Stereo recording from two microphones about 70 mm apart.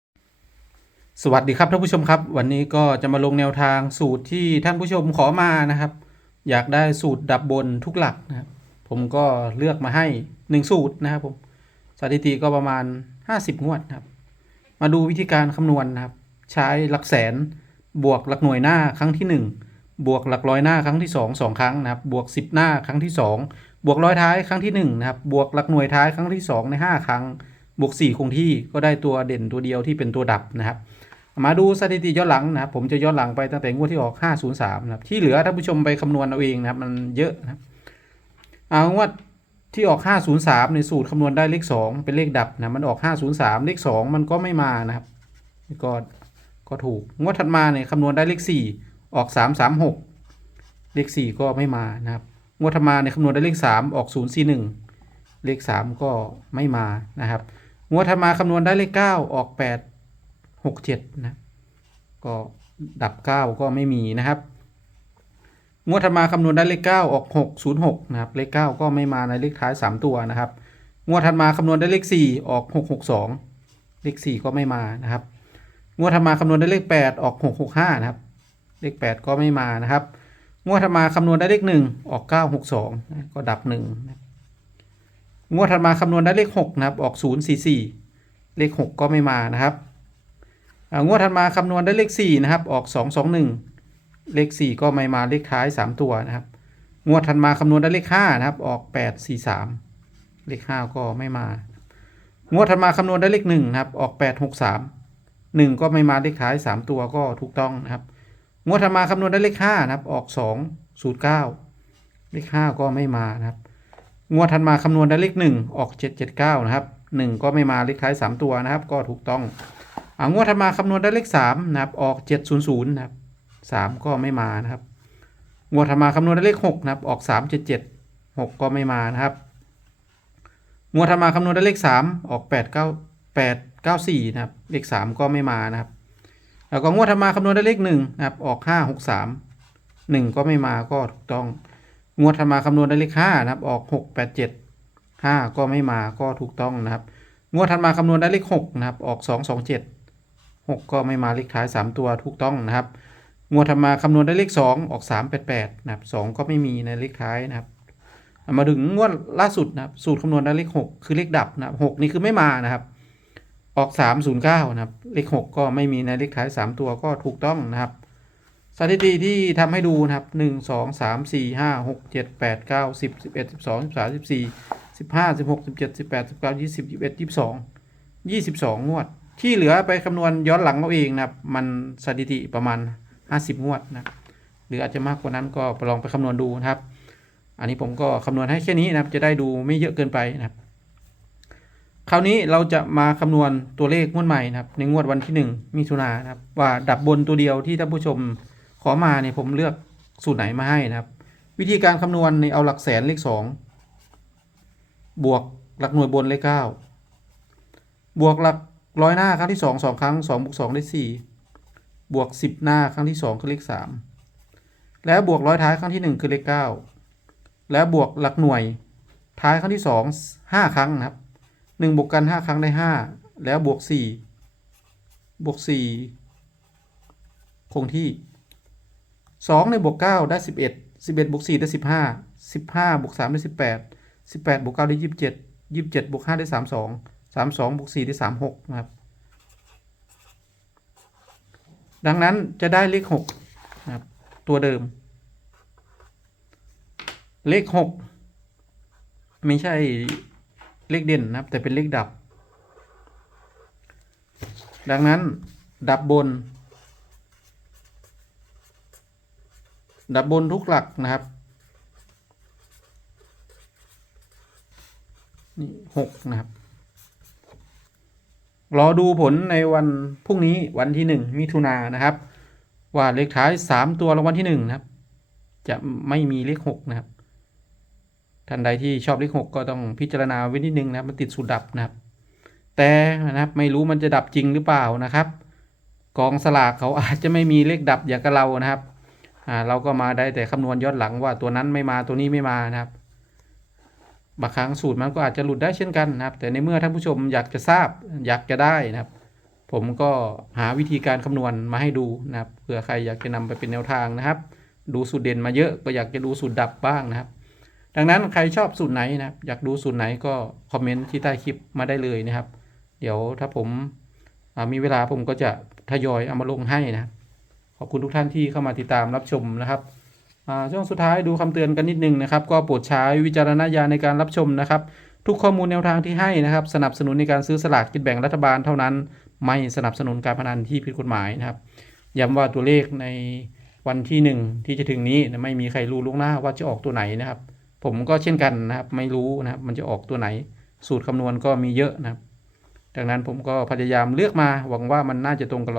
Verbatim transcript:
สวัสดีครับท่านผู้ชมครับวันนี้ก็จะมาลงแนวทางสูตรที่ท่านผู้ชมขอมานะครับอยากได้สูตรดับบนทุกหลักนะครับผมก็เลือกมาให้หนึ่งสูตรนะครับผมสถิติก็ประมาณห้าสิบงวดนะครับมาดูวิธีการคำนวณนะครับใช้หลักแสนบวกหลักหน่วยหน้าครั้งที่หนึ่งบวกหลักร้อยหน้าครั้งที่สอง สองครั้งนะครับบวกสิบหน้าครั้งที่สองบวกร้อยท้ายครั้งที่หนึ่งนะครับบวกหลักหน่วยท้ายครั้งที่สองในห้าครั้งบวกสี่คงที่ก็ได้ตัวเด่นตัวเดียวที่เป็นตัวดับนะครับมาดูสถิติย้อนหลังนะครับผมจะย้อนหลังไปตั้งแต่งวดที่ออกห้าศูนย์สามนะครับที่เหลือท่านผู้ชมไปคำนวณเอาเองนะครับมันเยอะนะครับเอางวดที่ออกห้าศูนย์สามในสูตรคำนวณได้เลขสองเป็นเลขดับนะมันออกห้าศูนย์สามเลขสองมันก็ไม่มานะครับก็ก็ถูกงวดถัดมาเนี่ยคำนวณได้เลขสี่ออกสามสามหกเลขสี่ก็ไม่มานะครับงวดถัดมาเนี่ยคำนวณได้เลขสามออกศูนย์สี่หนึ่งเลขสามก็ไม่มานะครับงวดถัดมาคำนวณได้เลขเก้าออกแปดหกเจ็ดนะก็ดับเก้าก็ไม่มีนะครับงวดถัดมาคำนวณได้เลขเก้าออกหกศูนย์หกนะครับเลขเก้าก็ไม่มาในเลขท้ายสามตัวนะครับงวดถัดมาคำนวณได้เลขสี่ออกหกหกสองเลขสี่ก็ไม่มานะครับงวดถัดมาคำนวณได้เลขแปดออกหกหกห้านะครับเลขแปดก็ไม่มานะครับงวดถัดมาคำนวณได้เลขหนึ่งออกเก้าหกสองก็ดับหนึ่งงวดถัดมาคำนวณได้เลขหกนะครับออกศูนย์สี่สี่เลขหกก็ไม่มานะครับงวดถัดมาคำนวณได้เลขสี่นะครับออกสองสองหนึ่งเลขสี่ก็ไม่มาเลขท้ายสามตัวนะครับงวดถัดมาคำนวณได้เลขห้านะครับออกแปดสี่สามเลขห้าก็ไม่มางวดถัดมาคำนวณได้เลขหนึ่งนะครับออกแปดหกสาม หนึ่งก็ไม่มาเลขท้ายสามตัวก็ถูกต้องนะครับงวดถัดมาคำนวณได้เลขห้านะครับออกสองศูนย์เก้าเลขห้าก็ไม่มานะครับงวดถัดมาคำนวณได้เลขหนึ่งออกเจ็ดเจ็ดเก้านะครับหนึ่งก็ไม่มาเลขท้ายสามตัวนะครับก็ถูกต้องอ่างวดถัดมาคำนวณได้เลขสามนะครับออกเจ็ดศูนย์ศูนย์นะครับสามก็ไม่มานะครับงวดถัดมาคำนวณได้เลขหกนะครับออกสามเจ็ดเจ็ด หกก็ไม่มานะครับงวดถัดมาคำนวณได้เลขสามออกแปดเก้า แปดเก้าสี่นะครับเลขสามก็ไม่มานะครับแล้วก็งวดถัดมาคำนวณได้เลขหนึ่งนะครับออกห้าหกสาม หนึ่งก็ไม่มาก็ถูกต้องงวดถัดมาคำนวณได้เลขห้านะครับออกหกแปดเจ็ด ห้าก็ไม่มาก็ถูกต้องนะครับงวดถัดมาคำนวณได้เลขหกนะครับออกสองสองเจ็ด หกก็ไม่มาเลขท้ายสามตัวถูกต้องนะครับงวดถัดมาคำนวณได้เลขสองออกสามแปดแปดนะครับสองก็ไม่มีในเลขท้ายนะครับมาถึงงวดล่าสุดนะครับสูตรคำนวณได้เลขหกคือเลขดับนะครับหกนี่คือไม่มานะครับออกสามศูนย์เก้านะครับเลขหกก็ไม่มีในเลขท้ายสามตัวก็ถูกต้องนะครับสถิติที่ทำให้ดูนะครับหนึ่ง สอง สาม สี่ ห้า หก เจ็ด แปด เก้า สิบ สิบเอ็ด สิบสอง สิบสาม สิบสี่ สิบห้า สิบหก สิบเจ็ด สิบแปด สิบเก้า ยี่สิบ ยี่สิบเอ็ด ยี่สิบสอง ยี่สิบสองงวดที่เหลือไปคำนวณย้อนหลังเอาเองนะครับมันสถิติประมาณห้าสิบงวดนะหรืออาจจะมากกว่านั้นก็ลองไปคำนวณดูนะครับอันนี้ผมก็คำนวณให้แค่นี้นะครับจะได้ดูไม่เยอะเกินไปนะครับ คราวนี้เราจะมาคำนวณตัวเลขงวดใหม่นะครับในงวดวันที่หนึ่งมิถุนายนนะครับว่าดับบนตัวเดียวที่ท่านผู้ชมขอมาเนี่ยผมเลือกสูตรไหนมาให้นะครับวิธีการคำนวณในเอาหลักแสนเลขสองบวกหลักหน่วยบนเลขเก้าบวกหลักร้อยหน้าครั้งที่สองสองครั้งสองบวกสองได้สี่บวกสิบหน้าครั้งที่สองคือเลขสามแล้วบวกร้อยท้ายครั้งที่หนึ่งคือเลขเก้าแล้วบวกหลักหน่วยท้ายครั้งที่สองห้าครั้งนะครับหนึ่งบวกกันห้าครั้งได้ห้าแล้วบวกสี่บวกสี่คงที่สองในบวกเก้าได้สิบเอ็ดสิบเอ็ดบวกสี่ได้สิบห้าสิบห้าบวกสามได้สิบแปดสิบแปดบวกเก้าได้ยี่สิบเจ็ดยี่สิบเจ็ดบวกห้าได้สามสิบสองสามสิบสองบวกสี่ได้สามสิบหกนะครับดังนั้นจะได้เลขหกนะครับตัวเดิมเลขหกไม่ใช่เลขเด่นนะครับแต่เป็นเลขดับดังนั้นดับบนดับบนทุกหลักนะครับนี่หกนะครับรอดูผลในวันพรุ่งนี้วันที่หนึ่งมิถุนายนนะครับว่าเลขท้ายสามตัวรางวัลที่หนึ่งนะครับจะไม่มีเลขหกนะครับท่านใดที่ชอบเลขหกก็ต้องพิจารณาไว้นิดนึงนะครับมันติดสูตรดับนะครับแต่นะครับไม่รู้มันจะดับจริงหรือเปล่านะครับกองสลากเขาอาจจะไม่มีเลขดับอย่างกับเรานะครับอ่าเราก็มาได้แต่คำนวณย้อนหลังว่าตัวนั้นไม่มาตัวนี้ไม่มานะครับบางครั้งสูตรมันก็อาจจะหลุดได้เช่นกันนะครับแต่ในเมื่อท่านผู้ชมอยากจะทราบอยากจะได้นะครับผมก็หาวิธีการคำนวณมาให้ดูนะครับเผื่อใครอยากจะนำไปเป็นแนวทางนะครับดูสูตรเด่นมาเยอะก็อยากจะดูสูตรดับบ้างนะครับดังนั้นใครชอบสูตรไหนนะครับอยากดูสูตรไหนก็คอมเมนต์ที่ใต้คลิปมาได้เลยนะครับเดี๋ยวถ้าผมมีเวลาผมก็จะทยอยเอามาลงให้นะครับขอบคุณทุกท่านที่เข้ามาติดตามรับชมนะครับช่วงสุดท้ายดูคำเตือนกันนิดนึงนะครับก็โปรดใช้วิจารณญาณในการรับชมนะครับทุกข้อมูลแนวทางที่ให้นะครับสนับสนุนในการซื้อสลากกินแบ่งรัฐบาลเท่านั้นไม่สนับสนุนการพนันที่ผิดกฎหมายนะครับย้ำว่าตัวเลขในวันที่หนึ่งที่จะถึงนี้ไม่มีใครรู้ล่วงหน้าว่าจะออกตัวไหนนะครับผมก็เช่นกันนะครับไม่รู้นะครับมันจะออกตัวไหนสูตรคำนวณก็มีเยอะนะครับดังนั้นผมก็พยายามเลือกมาหวังว่ามันน่าจะตรงกับเรา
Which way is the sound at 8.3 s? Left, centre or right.
Left.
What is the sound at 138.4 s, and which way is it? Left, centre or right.
Speech, centre.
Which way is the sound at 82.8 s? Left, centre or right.
Left.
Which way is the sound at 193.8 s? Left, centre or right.
Centre.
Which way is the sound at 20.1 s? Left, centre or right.
Centre.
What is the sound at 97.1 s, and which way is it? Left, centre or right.
A man's voice, centre.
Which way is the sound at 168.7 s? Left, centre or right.
Centre.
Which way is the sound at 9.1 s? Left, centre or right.
Left.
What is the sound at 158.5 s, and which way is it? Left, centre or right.
Speech, centre.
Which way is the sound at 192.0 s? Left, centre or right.
Centre.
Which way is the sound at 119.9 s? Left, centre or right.
Centre.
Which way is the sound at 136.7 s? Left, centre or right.
Centre.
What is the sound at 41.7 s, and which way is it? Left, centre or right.
A man's voice, left.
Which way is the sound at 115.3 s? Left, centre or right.
Centre.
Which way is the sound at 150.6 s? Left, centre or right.
Left.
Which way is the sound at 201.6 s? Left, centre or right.
Left.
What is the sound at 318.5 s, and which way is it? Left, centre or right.
Speech, centre.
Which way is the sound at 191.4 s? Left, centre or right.
Left.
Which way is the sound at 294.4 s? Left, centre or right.
Centre.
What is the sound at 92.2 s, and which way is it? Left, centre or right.
A man's voice, centre.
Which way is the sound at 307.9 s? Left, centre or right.
Centre.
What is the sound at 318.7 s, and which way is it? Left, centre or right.
Speech, centre.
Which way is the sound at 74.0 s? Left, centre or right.
Left.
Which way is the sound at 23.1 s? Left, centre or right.
Centre.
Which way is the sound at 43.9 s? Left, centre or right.
Left.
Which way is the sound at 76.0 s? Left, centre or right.
Centre.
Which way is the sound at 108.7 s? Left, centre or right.
Centre.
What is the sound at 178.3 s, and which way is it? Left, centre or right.
Speech, centre.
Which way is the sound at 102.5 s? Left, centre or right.
Centre.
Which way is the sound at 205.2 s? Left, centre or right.
Left.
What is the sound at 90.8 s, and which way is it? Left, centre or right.
Speech, left.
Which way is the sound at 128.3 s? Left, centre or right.
Left.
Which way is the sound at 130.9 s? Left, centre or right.
Centre.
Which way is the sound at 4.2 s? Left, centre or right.
Centre.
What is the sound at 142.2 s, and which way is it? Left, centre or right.
Speech, centre.